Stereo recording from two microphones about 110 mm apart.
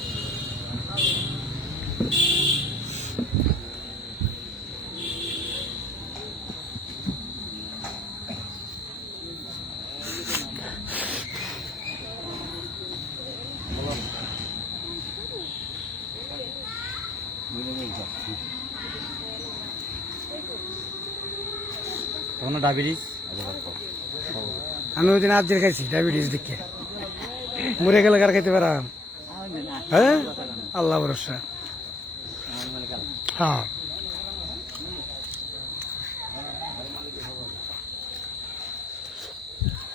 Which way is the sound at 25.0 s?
10° right (ahead or behind).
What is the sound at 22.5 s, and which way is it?
Speech, 55° right (ahead or behind).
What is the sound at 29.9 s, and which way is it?
Speech, centre (ahead or behind).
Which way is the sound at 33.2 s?
10° right (ahead or behind).